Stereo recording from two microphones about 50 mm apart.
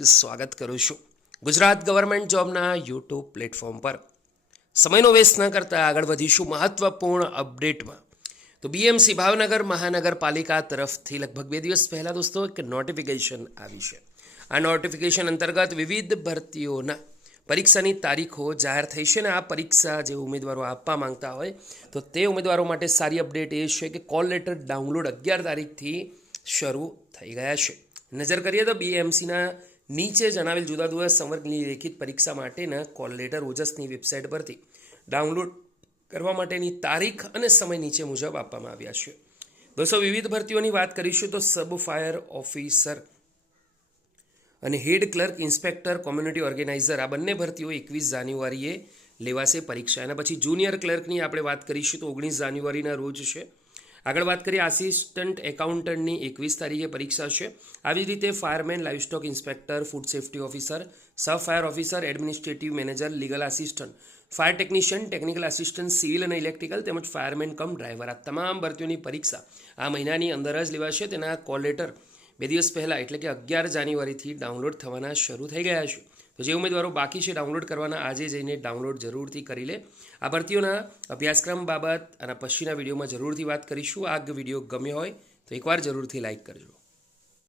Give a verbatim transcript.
સ્વાગત કરું છું ગુજરાત ગવર્મેન્ટ જોબના યુટ્યુબ પ્લેટફોર્મ પર. સમયનો વેસ્ટ ન કરતાં આગળ વધીશું મહત્વપૂર્ણ અપડેટમાં. તો બીએમસી ભાવનગર મહાનગરપાલિકા તરફથી લગભગ બે દિવસ પહેલાં દોસ્તો એક નોટિફિકેશન આવી છે. આ નોટિફિકેશન અંતર્ગત વિવિધ ભરતીઓના પરીક્ષાની તારીખો જાહેર થઈ છે. ને આ પરીક્ષા જે ઉમેદવારો આપવા માંગતા હોય તો તે ઉમેદવારો માટે સારી અપડેટ એ છે કે કોલ લેટર ડાઉનલોડ અગિયાર તારીખથી શરૂ થઈ ગયા છે. નજર કરીએ તો બીએમસીના નીચે જણાવેલ જુદા જુદા સંવર્ગની લેખિત પરીક્ષા માટેના કોલ લેટર ઓજસની વેબસાઇટ પરથી ડાઉનલોડ કરવા માટેની તારીખ અને સમય નીચે મુજબ આપવામાં આવ્યા છે. દોસ્તો વિવિધ ભરતીઓની વાત કરીશું તો સબ ફાયર ઓફિસર અને head clerk inspector community organiser આ બંને ભરતીઓ એકવીસ જાન્યુઆરીએ લેવાશે પરીક્ષા. અને પછી જુનિયર ક્લર્કની આપણે વાત કરીશું તો ઓગણીસ જાન્યુઆરીના રોજ છે. આગળ વાત કરીએ આસિસ્ટન્ટ એકાઉન્ટન્ટની એકવીસ તારીખે પરીક્ષા છે. આવી જ રીતે fireman, livestock inspector, food safety officer, સબ fire officer, administrative manager, legal assistant, fire technician, technical assistant, civil અને ઇલેક્ટ્રિકલ તેમજ ફાયરમેન કમ ડ્રાઈવર આ તમામ ભરતીઓની પરીક્ષા આ મહિનાની અંદર જ લેવાશે. તેના કોલ લેટર બે દિવસ પહેલાં એટલે કે અગિયાર જાન્યુઆરીથી ડાઉનલોડ થવાના શરૂ થઈ ગયા છે. તો જે ઉમેદવારો બાકી છે ડાઉનલોડ કરવાના આજે જઈને ડાઉનલોડ જરૂરથી કરી લે. આ ભરતીઓના અભ્યાસક્રમ બાબત અને પછીના વિડીયોમાં જરૂરથી વાત કરીશું. આ વિડીયો ગમ્યો હોય તો એકવાર જરૂરથી લાઇક કરજો.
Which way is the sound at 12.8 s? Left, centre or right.
Right.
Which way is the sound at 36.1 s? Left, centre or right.
Right.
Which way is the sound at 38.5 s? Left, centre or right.
Right.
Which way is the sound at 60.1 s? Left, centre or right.
Right.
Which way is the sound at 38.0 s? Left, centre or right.
Centre.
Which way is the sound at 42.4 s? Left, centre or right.
Right.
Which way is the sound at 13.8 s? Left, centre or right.
Right.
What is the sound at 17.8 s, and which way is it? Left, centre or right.
Speech, centre.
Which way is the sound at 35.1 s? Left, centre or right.
Right.